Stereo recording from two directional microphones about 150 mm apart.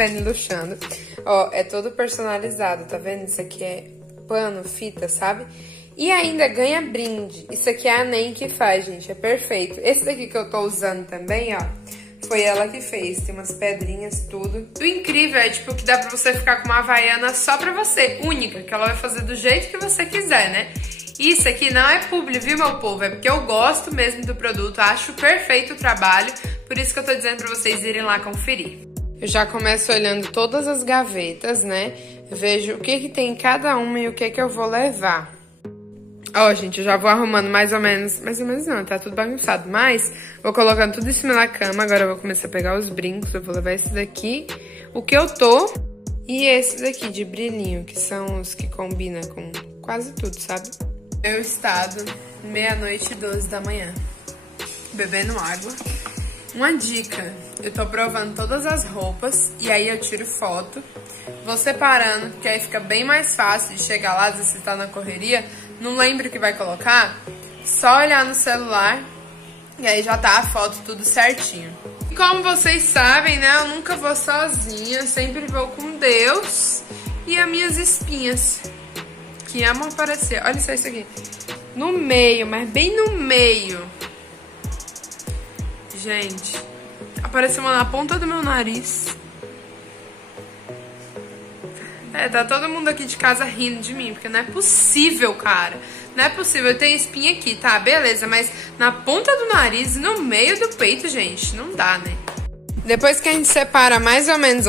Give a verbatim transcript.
Penny luxando. Ó, é todo personalizado, tá vendo? Isso aqui é pano, fita, sabe? E ainda ganha brinde. Isso aqui é a Nem que faz, gente. É perfeito. Esse daqui que eu tô usando também, ó, foi ela que fez. Tem umas pedrinhas, tudo. O incrível é, tipo, que dá pra você ficar com uma havaiana só pra você, única. Que ela vai fazer do jeito que você quiser, né? Isso aqui não é publi, viu, meu povo? É porque eu gosto mesmo do produto. Acho perfeito o trabalho. Por isso que eu tô dizendo pra vocês irem lá conferir. Eu já começo olhando todas as gavetas, né? Vejo o que que tem em cada uma e o que que eu vou levar. Ó, gente, eu já vou arrumando mais ou menos... Mais ou menos não, tá tudo bagunçado. Mas vou colocando tudo em cima da cama. Agora eu vou começar a pegar os brincos. Eu vou levar esse daqui, o que eu tô, e esse daqui de brilhinho, que são os que combinam com quase tudo, sabe? Meu estado, meia-noite e doze da manhã. Bebendo água. Uma dica, eu tô provando todas as roupas e aí eu tiro foto. Vou separando, porque aí fica bem mais fácil de chegar lá, se você tá na correria, não lembra o que vai colocar, só olhar no celular e aí já tá a foto tudo certinho. E como vocês sabem, né, eu nunca vou sozinha, sempre vou com Deus e as minhas espinhas, que amam aparecer. Olha só isso aqui, no meio, mas bem no meio. Gente, apareceu uma na ponta do meu nariz. É, tá todo mundo aqui de casa rindo de mim, porque não é possível, cara. Não é possível, eu tenho espinha aqui, tá? Beleza, mas na ponta do nariz e no meio do peito, gente, não dá, né? Depois que a gente separa mais ou menos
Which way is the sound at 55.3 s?
Centre (ahead or behind).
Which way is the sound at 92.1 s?
10° right (ahead or behind).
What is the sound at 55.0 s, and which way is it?
A woman's voice, 15° right (ahead or behind).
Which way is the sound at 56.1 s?
15° right (ahead or behind).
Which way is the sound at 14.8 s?
20° right (ahead or behind).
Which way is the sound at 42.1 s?
10° right (ahead or behind).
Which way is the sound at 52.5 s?
15° right (ahead or behind).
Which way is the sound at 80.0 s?
20° right (ahead or behind).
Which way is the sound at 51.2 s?
15° right (ahead or behind).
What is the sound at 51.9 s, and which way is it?
Speech, centre (ahead or behind).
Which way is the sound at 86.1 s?
15° right (ahead or behind).